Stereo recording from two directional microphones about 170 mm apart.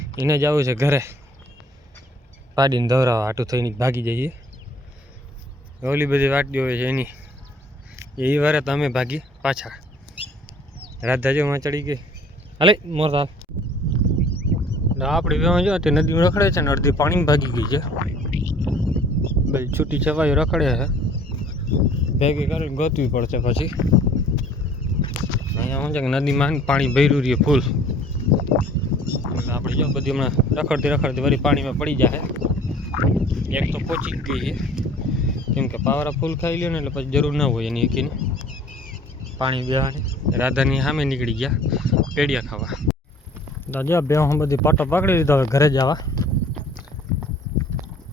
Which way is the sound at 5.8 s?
10° right (ahead or behind).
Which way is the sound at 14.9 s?
Centre (ahead or behind).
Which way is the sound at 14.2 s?
70° left (ahead or behind).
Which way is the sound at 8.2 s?
10° right (ahead or behind).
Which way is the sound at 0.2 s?
20° right (ahead or behind).